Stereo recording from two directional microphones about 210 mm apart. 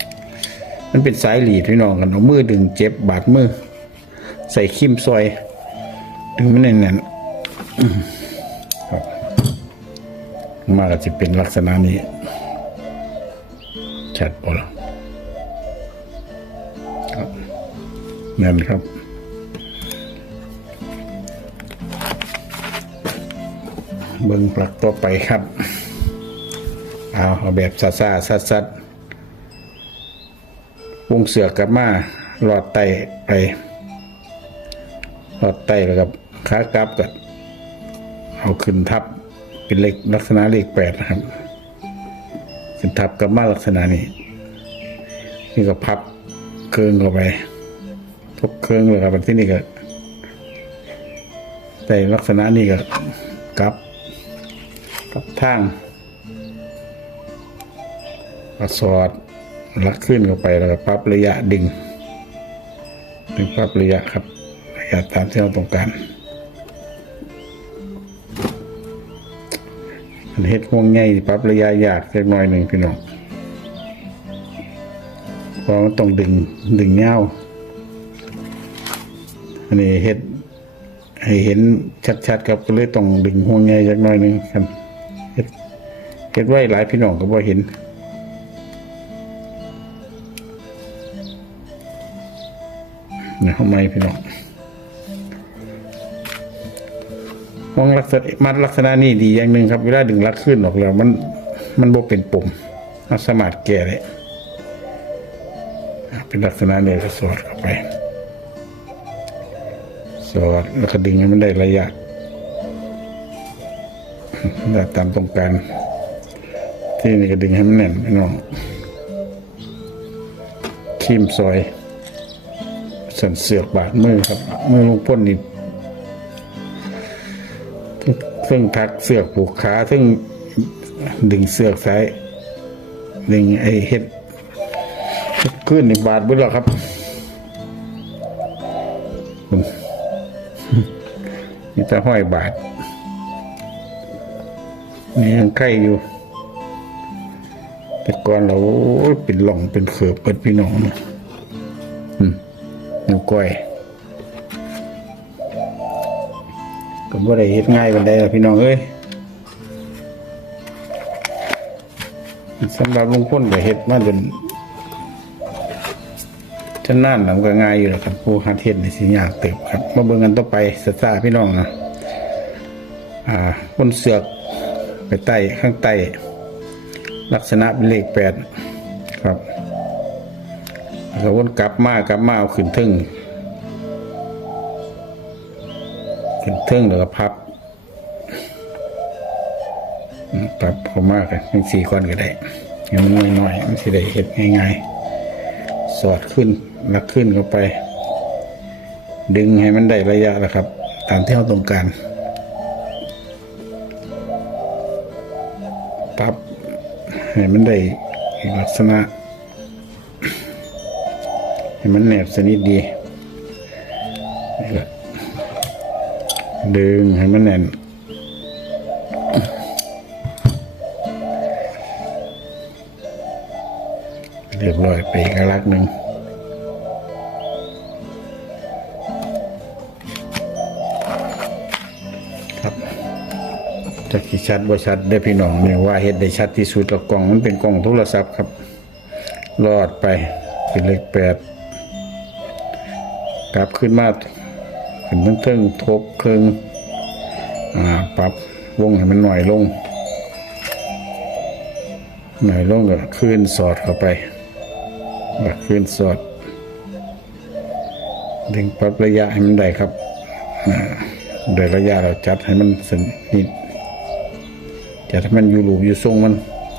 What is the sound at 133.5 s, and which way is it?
Speech, 50° right (ahead or behind).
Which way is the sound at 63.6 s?
55° right (ahead or behind).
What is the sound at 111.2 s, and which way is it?
Speech, 55° right (ahead or behind).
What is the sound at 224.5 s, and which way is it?
Speech, 55° right (ahead or behind).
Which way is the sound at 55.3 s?
55° right (ahead or behind).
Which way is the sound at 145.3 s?
55° right (ahead or behind).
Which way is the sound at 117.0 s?
55° right (ahead or behind).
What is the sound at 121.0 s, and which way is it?
Speech, 55° right (ahead or behind).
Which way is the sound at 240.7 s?
60° right (ahead or behind).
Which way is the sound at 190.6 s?
55° right (ahead or behind).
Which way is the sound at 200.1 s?
55° right (ahead or behind).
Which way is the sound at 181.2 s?
50° right (ahead or behind).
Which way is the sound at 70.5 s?
55° right (ahead or behind).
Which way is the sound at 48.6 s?
55° right (ahead or behind).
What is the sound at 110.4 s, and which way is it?
Speech, 55° right (ahead or behind).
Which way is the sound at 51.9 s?
55° right (ahead or behind).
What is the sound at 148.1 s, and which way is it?
Speech, 50° right (ahead or behind).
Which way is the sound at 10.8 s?
45° right (ahead or behind).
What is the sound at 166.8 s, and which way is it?
A man's voice, 55° right (ahead or behind).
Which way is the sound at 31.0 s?
55° right (ahead or behind).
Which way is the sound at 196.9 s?
55° right (ahead or behind).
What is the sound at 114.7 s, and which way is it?
Speech, 55° right (ahead or behind).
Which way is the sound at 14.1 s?
40° right (ahead or behind).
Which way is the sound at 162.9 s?
55° right (ahead or behind).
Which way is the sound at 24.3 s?
50° right (ahead or behind).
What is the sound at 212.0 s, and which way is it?
Speech, 55° right (ahead or behind).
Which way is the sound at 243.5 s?
50° right (ahead or behind).